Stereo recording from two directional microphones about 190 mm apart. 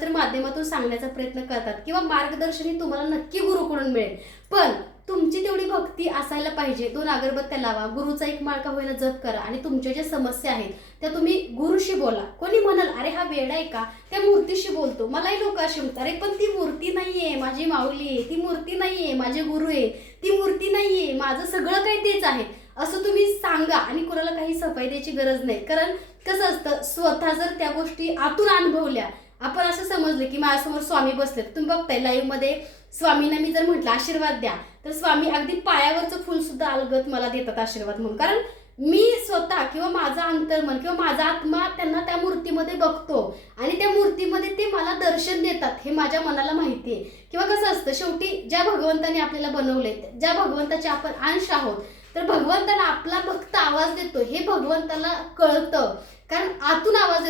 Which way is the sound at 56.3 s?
15° right (ahead or behind).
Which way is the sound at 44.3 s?
15° right (ahead or behind).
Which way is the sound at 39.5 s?
10° right (ahead or behind).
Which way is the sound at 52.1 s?
15° right (ahead or behind).